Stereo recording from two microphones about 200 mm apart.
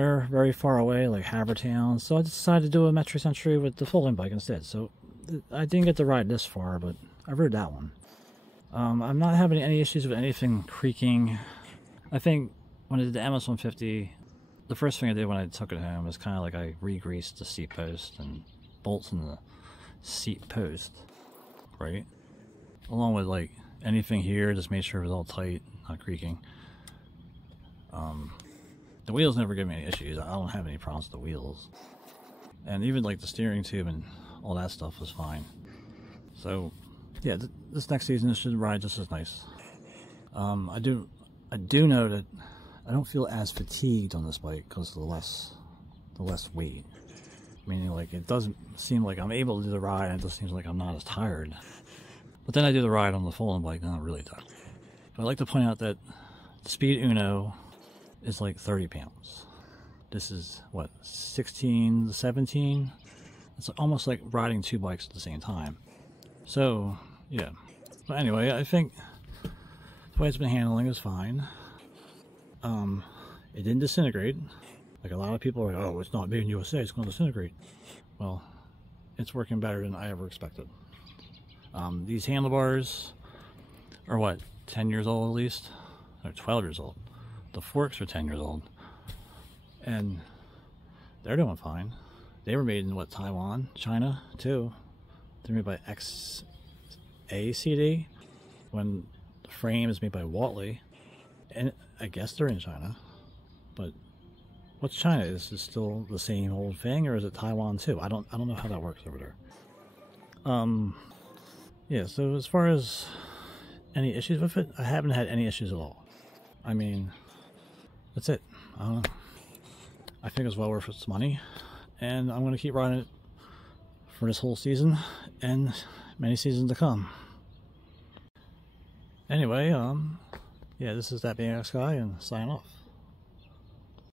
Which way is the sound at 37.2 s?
15° right (ahead or behind).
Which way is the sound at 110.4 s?
Centre (ahead or behind).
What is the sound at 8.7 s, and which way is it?
Speech, 5° right (ahead or behind).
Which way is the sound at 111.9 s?
Centre (ahead or behind).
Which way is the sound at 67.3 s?
5° right (ahead or behind).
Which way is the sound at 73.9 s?
5° right (ahead or behind).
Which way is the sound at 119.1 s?
5° right (ahead or behind).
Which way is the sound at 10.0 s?
Centre (ahead or behind).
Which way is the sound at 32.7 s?
5° right (ahead or behind).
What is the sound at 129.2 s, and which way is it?
Speech, centre (ahead or behind).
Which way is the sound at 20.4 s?
10° right (ahead or behind).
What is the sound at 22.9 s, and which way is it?
Speech, 5° right (ahead or behind).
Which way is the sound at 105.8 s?
15° left (ahead or behind).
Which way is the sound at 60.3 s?
10° right (ahead or behind).